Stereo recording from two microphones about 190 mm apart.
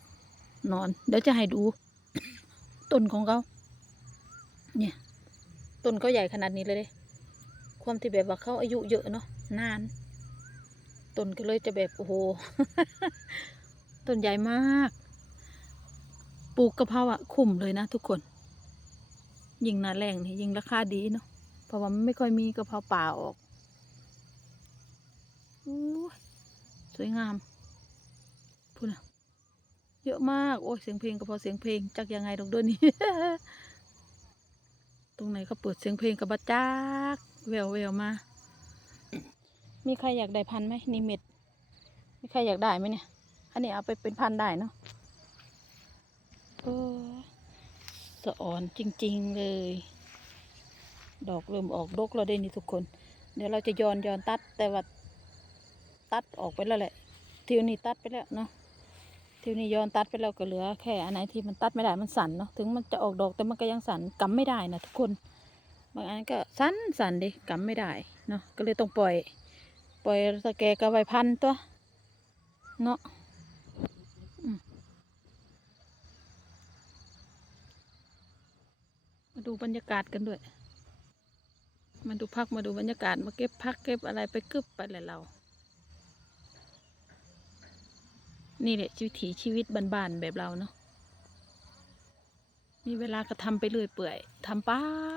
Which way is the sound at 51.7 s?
Centre (ahead or behind).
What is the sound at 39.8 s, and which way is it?
Speech, 15° right (ahead or behind).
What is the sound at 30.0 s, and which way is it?
Speech, 5° left (ahead or behind).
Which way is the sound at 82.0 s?
Centre (ahead or behind).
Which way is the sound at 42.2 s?
5° right (ahead or behind).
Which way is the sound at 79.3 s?
Centre (ahead or behind).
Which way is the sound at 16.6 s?
Centre (ahead or behind).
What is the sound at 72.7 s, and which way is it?
Speech, 5° right (ahead or behind).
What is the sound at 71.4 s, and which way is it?
Speech, 10° right (ahead or behind).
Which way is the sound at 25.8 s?
Centre (ahead or behind).